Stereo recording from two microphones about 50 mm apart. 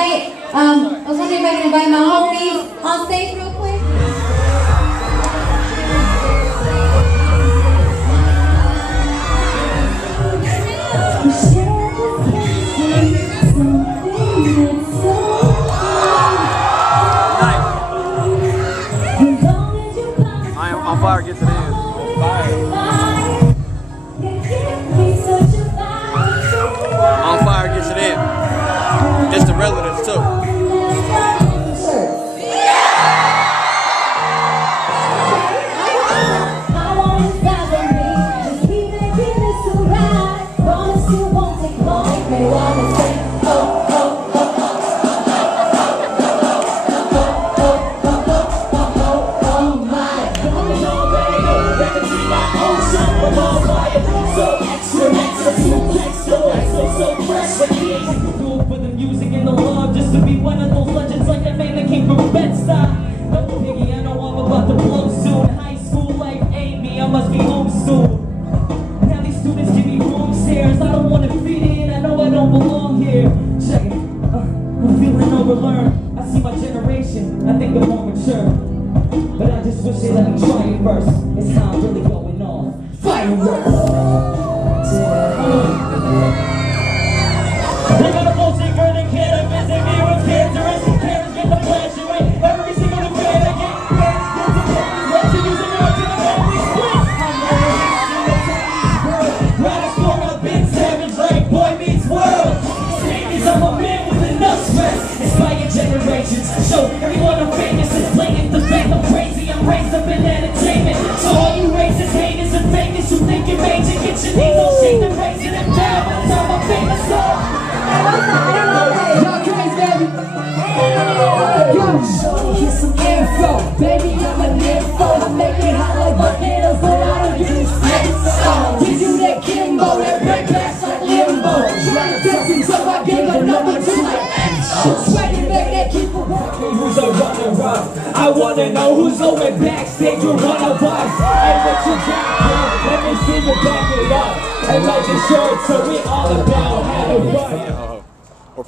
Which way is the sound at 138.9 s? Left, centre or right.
Centre.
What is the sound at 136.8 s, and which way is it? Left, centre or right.
Music, right.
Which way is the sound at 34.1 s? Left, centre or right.
Centre.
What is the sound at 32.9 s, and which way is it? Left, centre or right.
Music, centre.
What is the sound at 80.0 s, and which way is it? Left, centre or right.
Music, centre.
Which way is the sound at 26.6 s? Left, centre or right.
Centre.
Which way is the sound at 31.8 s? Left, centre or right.
Centre.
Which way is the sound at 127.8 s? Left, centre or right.
Centre.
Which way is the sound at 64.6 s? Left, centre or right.
Right.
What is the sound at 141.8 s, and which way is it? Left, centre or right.
Crowd, centre.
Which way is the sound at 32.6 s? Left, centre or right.
Centre.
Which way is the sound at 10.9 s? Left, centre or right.
Centre.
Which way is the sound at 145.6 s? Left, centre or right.
Centre.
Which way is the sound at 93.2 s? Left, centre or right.
Centre.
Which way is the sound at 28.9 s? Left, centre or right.
Centre.